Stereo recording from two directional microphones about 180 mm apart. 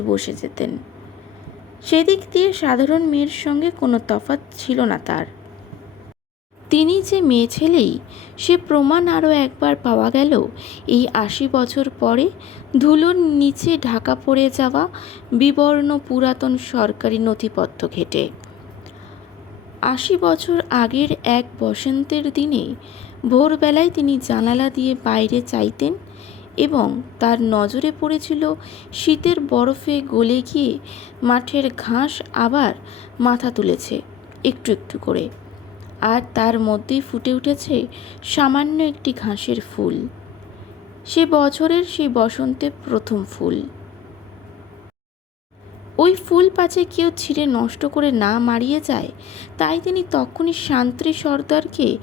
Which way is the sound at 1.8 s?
35° left (ahead or behind).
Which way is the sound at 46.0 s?
35° left (ahead or behind).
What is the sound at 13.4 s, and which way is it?
A woman's voice, 35° left (ahead or behind).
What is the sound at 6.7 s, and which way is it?
A woman's voice, 35° left (ahead or behind).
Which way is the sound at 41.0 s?
30° left (ahead or behind).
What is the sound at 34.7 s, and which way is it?
A woman's voice, 35° left (ahead or behind).